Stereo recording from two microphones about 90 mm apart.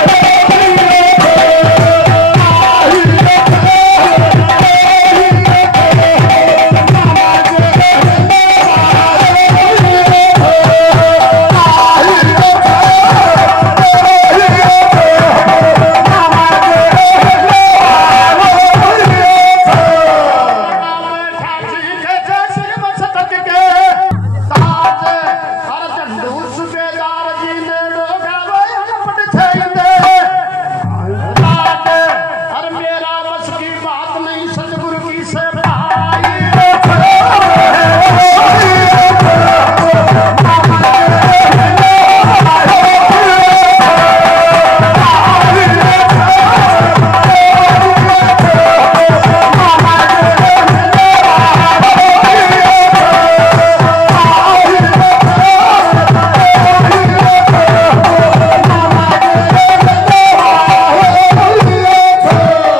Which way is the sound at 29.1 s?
45° left (ahead or behind).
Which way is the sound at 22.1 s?
35° left (ahead or behind).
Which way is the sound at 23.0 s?
45° left (ahead or behind).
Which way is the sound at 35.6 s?
20° left (ahead or behind).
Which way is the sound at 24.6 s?
40° left (ahead or behind).